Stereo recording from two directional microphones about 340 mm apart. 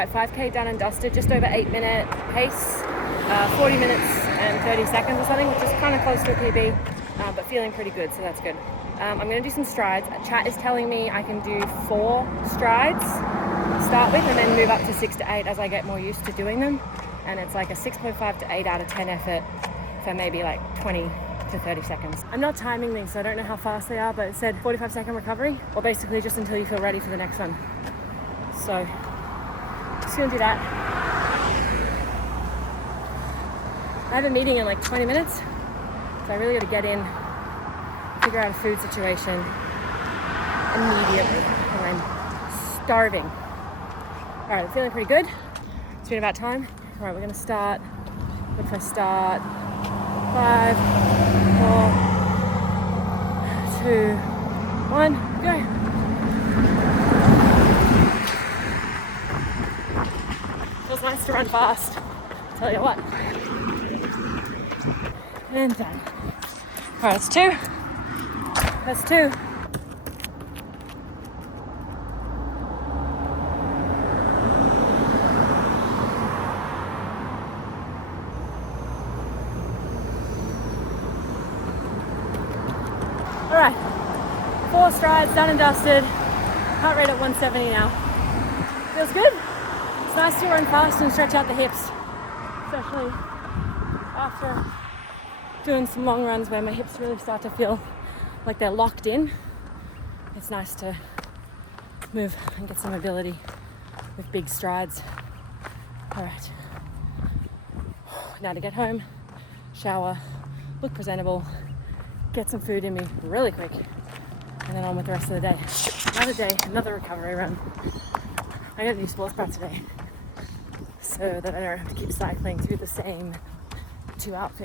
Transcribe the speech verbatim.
five K done and dusted, just over eight minute pace, uh, forty minutes and thirty seconds or something, which is kind of close to a P B, uh, but feeling pretty good, so that's good. Um, I'm going to do some strides. Chat is telling me I can do four strides to start with and then move up to six to eight as I get more used to doing them. And it's like a six point five to eight out of ten effort for maybe like twenty to thirty seconds. I'm not timing these, so I don't know how fast they are, but it said forty-five second recovery, or basically just until you feel ready for the next one. So, just gonna do that. I have a meeting in like twenty minutes, so I really gotta get in, figure out a food situation immediately, and I'm starving. All right, I'm feeling pretty good. It's been about time. All right, we're gonna start. What if I start? Five, four, two, one, go. Feels nice to run fast, I'll tell you what. And done. All right, that's two. That's two. All right, four strides, done and dusted. Heart rate at one seventy now. Feels good. It's nice to run fast and stretch out the hips, especially after doing some long runs where my hips really start to feel like they're locked in. It's nice to move and get some mobility with big strides. All right, now to get home, shower, look presentable, get some food in me really quick, and then on with the rest of the day. Another day, another recovery run. I got a new sports bra today so that I don't have to keep cycling through the same two outfits.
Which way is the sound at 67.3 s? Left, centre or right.
Centre.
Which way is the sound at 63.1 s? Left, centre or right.
Left.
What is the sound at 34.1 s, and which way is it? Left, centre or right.
Speech, centre.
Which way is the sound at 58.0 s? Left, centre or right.
Left.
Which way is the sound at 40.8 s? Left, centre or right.
Centre.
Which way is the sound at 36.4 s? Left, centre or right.
Centre.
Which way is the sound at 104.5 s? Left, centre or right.
Centre.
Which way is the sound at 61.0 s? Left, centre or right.
Centre.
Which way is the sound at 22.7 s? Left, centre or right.
Centre.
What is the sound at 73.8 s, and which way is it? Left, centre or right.
Vehicle, right.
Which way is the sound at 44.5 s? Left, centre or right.
Centre.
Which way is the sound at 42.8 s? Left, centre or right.
Centre.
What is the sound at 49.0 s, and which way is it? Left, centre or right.
Speech, centre.